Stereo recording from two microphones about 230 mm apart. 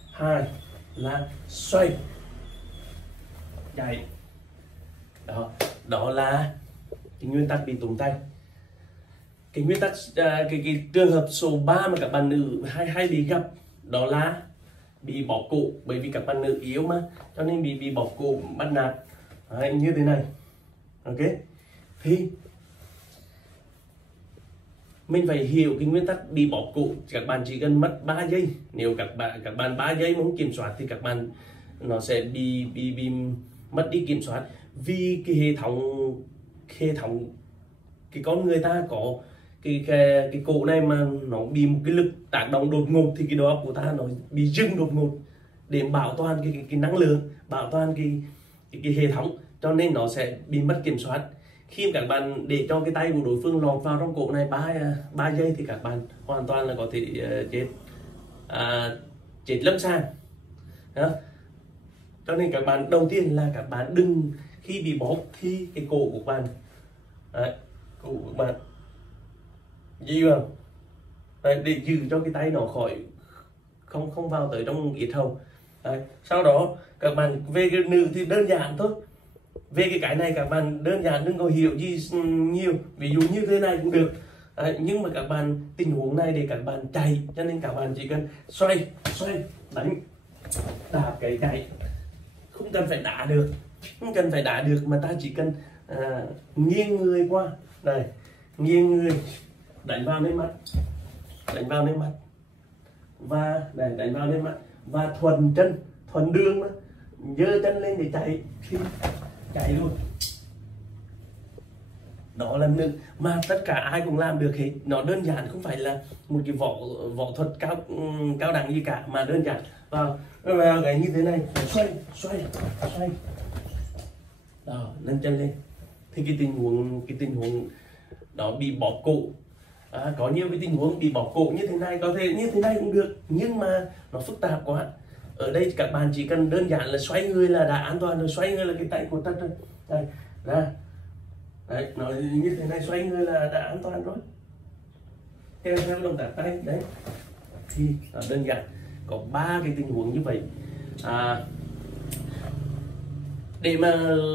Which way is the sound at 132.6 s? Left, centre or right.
Centre.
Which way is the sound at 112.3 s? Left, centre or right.
Centre.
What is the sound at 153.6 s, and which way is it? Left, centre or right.
Speech, centre.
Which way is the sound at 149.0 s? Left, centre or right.
Centre.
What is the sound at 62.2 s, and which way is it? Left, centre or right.
A man's voice, centre.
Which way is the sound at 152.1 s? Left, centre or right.
Centre.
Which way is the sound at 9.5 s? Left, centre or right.
Centre.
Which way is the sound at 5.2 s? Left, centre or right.
Centre.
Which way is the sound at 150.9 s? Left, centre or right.
Centre.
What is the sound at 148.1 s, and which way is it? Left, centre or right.
Speech, centre.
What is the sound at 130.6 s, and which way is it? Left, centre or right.
Speech, centre.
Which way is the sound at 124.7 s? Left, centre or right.
Centre.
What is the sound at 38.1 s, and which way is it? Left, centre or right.
Speech, centre.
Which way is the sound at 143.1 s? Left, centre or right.
Centre.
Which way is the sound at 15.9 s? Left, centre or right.
Centre.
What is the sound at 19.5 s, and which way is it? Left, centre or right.
Speech, centre.